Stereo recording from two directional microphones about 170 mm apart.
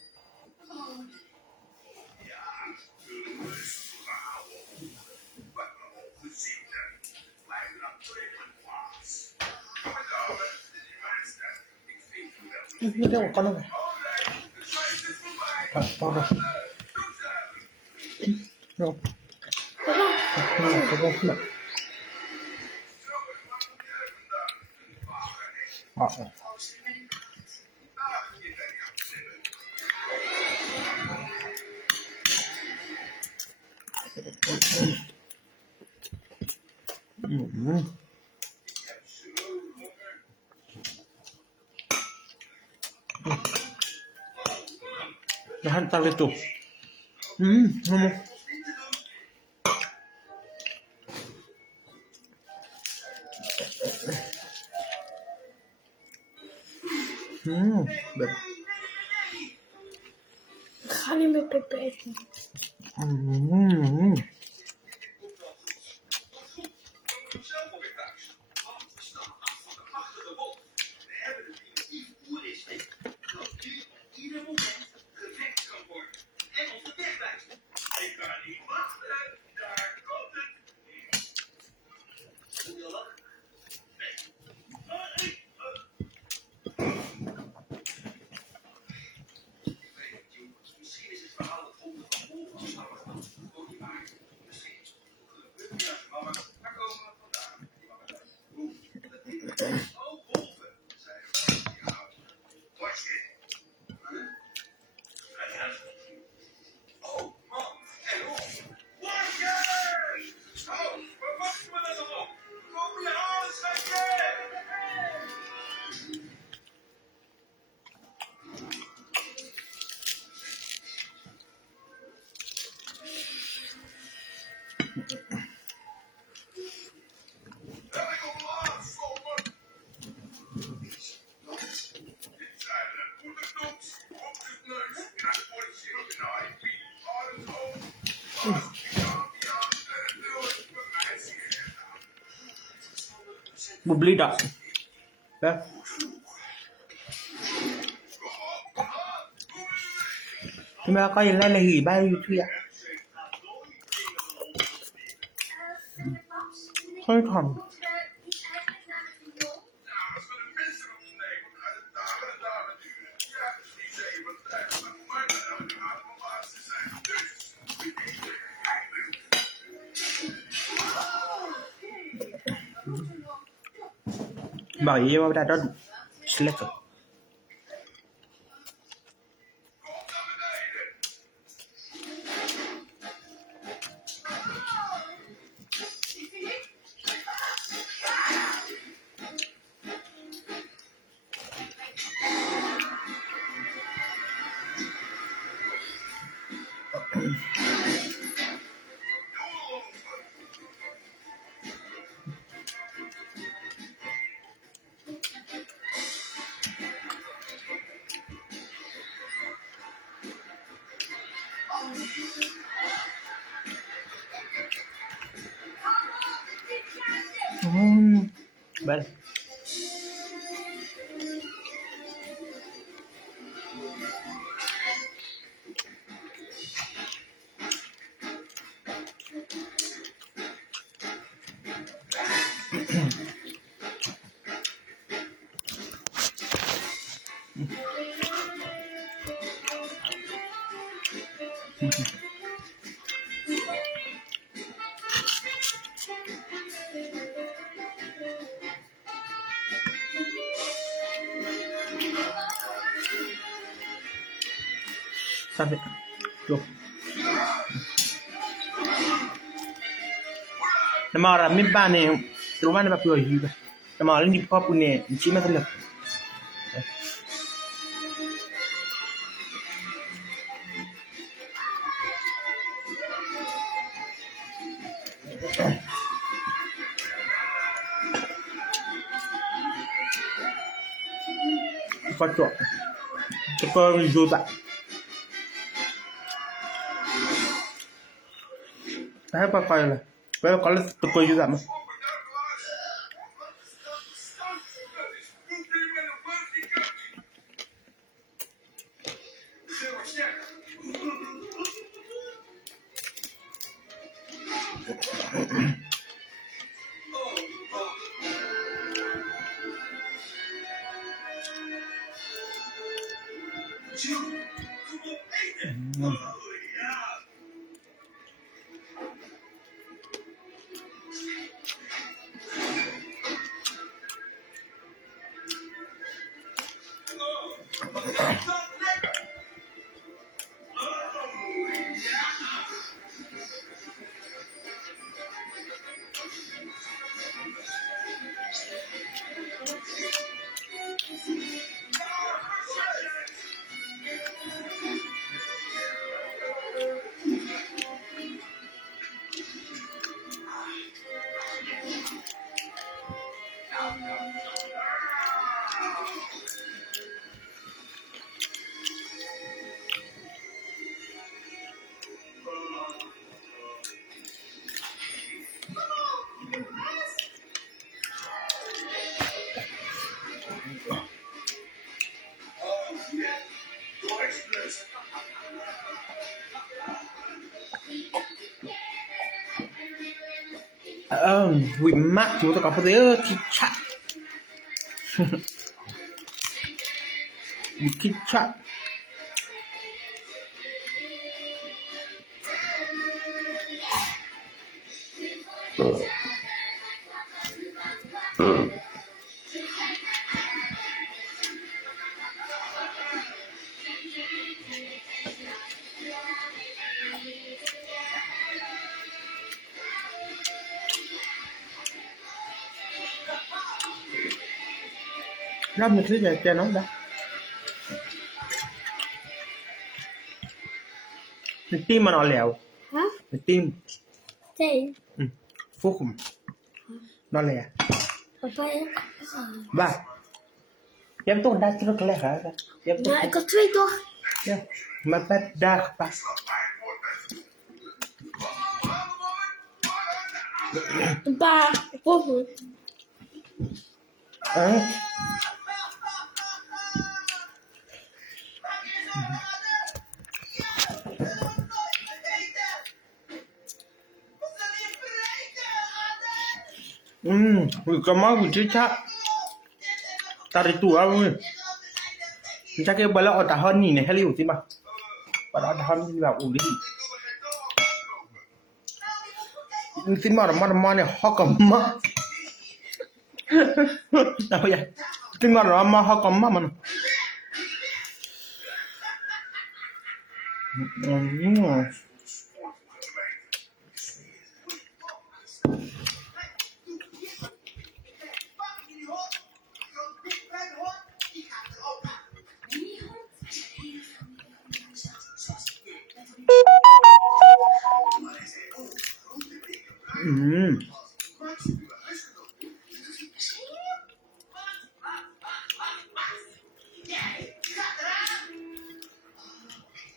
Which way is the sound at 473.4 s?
10° left (ahead or behind).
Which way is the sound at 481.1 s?
15° left (ahead or behind).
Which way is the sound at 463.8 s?
15° left (ahead or behind).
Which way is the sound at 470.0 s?
20° left (ahead or behind).